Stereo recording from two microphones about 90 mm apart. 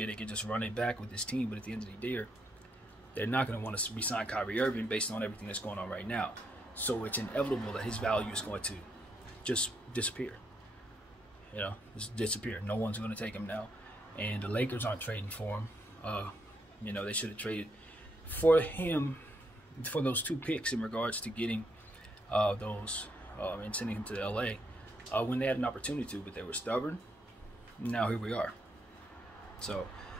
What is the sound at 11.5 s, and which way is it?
Speech, 15° left (ahead or behind).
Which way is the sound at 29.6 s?
10° left (ahead or behind).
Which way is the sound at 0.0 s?
15° left (ahead or behind).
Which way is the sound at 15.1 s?
15° left (ahead or behind).